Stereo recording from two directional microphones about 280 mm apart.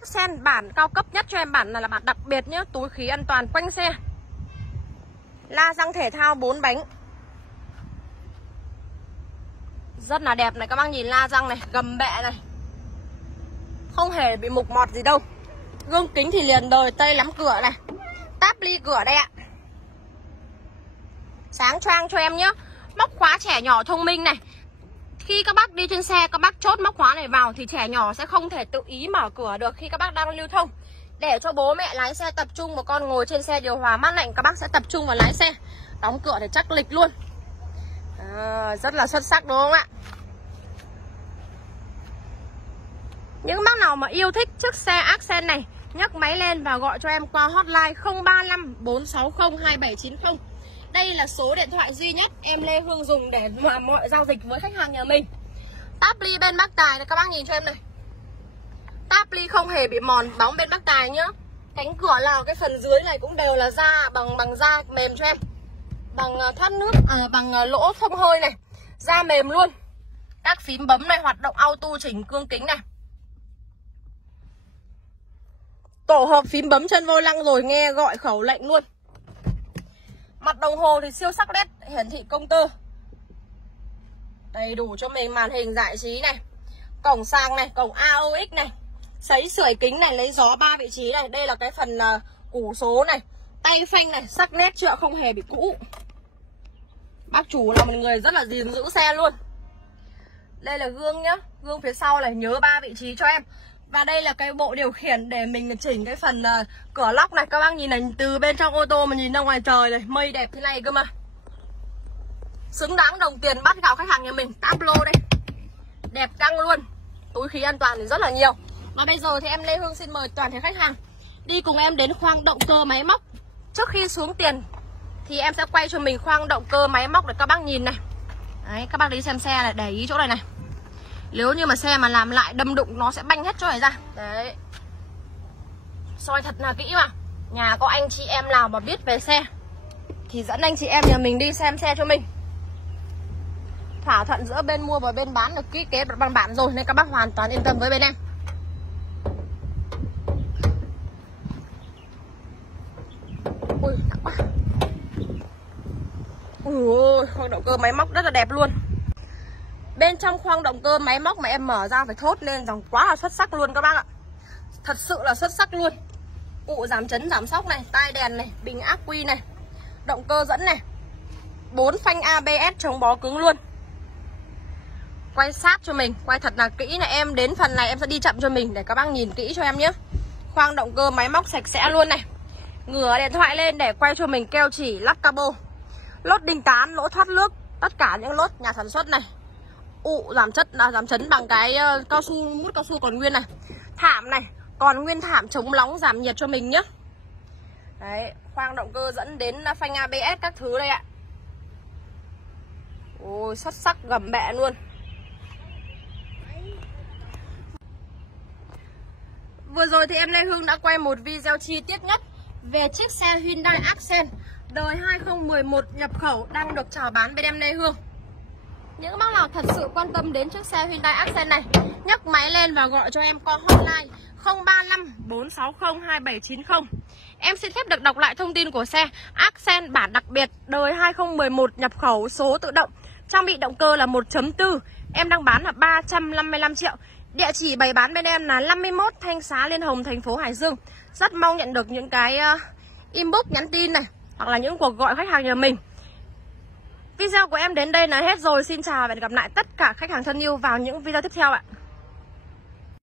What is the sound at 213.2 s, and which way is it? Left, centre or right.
A woman's voice, right.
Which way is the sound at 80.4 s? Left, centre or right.
Centre.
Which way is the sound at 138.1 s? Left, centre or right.
Centre.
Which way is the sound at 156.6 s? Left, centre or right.
Centre.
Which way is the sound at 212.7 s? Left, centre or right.
Right.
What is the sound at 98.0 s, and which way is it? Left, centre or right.
A woman's voice, centre.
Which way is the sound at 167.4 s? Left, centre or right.
Centre.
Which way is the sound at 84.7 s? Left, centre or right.
Right.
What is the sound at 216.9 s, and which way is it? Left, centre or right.
A woman's voice, centre.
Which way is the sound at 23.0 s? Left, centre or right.
Centre.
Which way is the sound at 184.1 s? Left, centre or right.
Centre.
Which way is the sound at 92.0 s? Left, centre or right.
Centre.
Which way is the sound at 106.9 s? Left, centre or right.
Centre.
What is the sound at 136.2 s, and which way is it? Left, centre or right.
A woman's voice, centre.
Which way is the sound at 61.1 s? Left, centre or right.
Centre.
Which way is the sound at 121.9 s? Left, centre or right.
Right.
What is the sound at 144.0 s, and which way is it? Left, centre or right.
Speech, centre.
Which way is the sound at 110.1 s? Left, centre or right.
Right.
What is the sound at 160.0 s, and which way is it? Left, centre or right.
Speech, centre.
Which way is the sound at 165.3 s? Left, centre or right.
Centre.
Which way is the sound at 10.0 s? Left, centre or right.
Centre.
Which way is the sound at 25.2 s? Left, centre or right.
Centre.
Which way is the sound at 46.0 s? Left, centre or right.
Centre.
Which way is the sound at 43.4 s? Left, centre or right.
Centre.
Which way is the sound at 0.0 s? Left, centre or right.
Centre.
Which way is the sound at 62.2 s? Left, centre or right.
Centre.